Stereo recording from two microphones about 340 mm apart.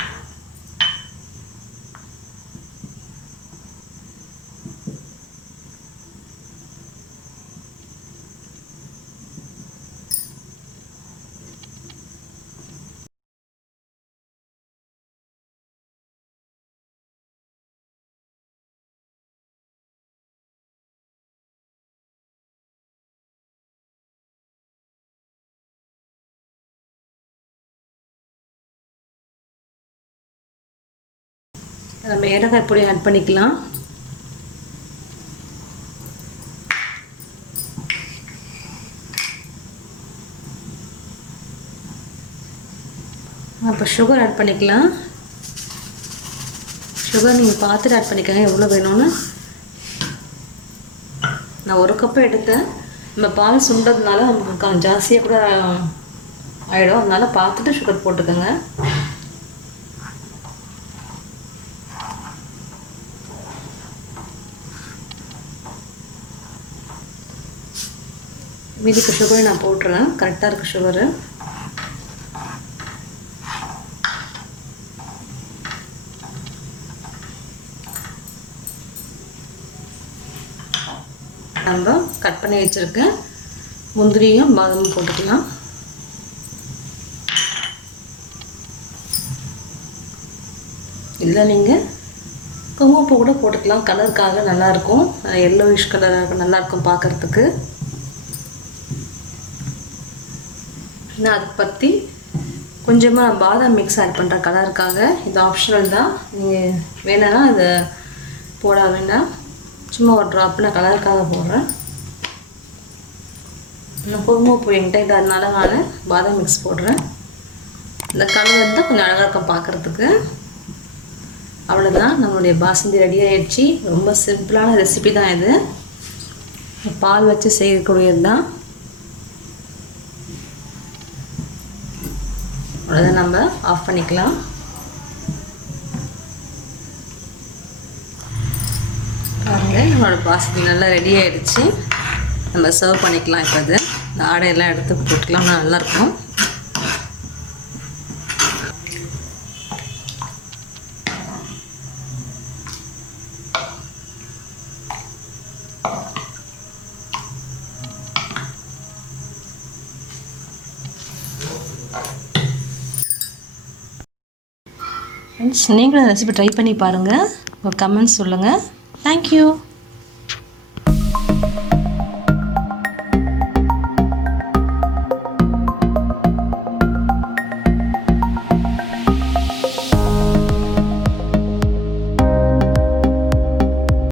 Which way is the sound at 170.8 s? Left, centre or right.
Centre.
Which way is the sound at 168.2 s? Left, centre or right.
Centre.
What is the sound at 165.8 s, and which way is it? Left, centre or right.
Speech, centre.